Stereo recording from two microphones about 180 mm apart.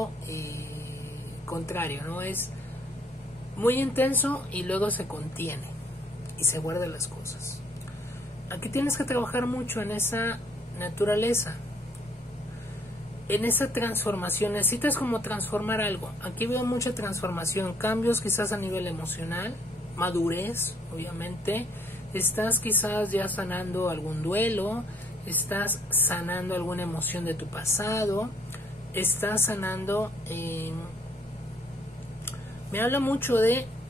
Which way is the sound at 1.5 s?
15° left (ahead or behind).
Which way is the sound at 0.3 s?
15° left (ahead or behind).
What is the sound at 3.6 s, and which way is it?
A woman's voice, 10° left (ahead or behind).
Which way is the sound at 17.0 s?
15° left (ahead or behind).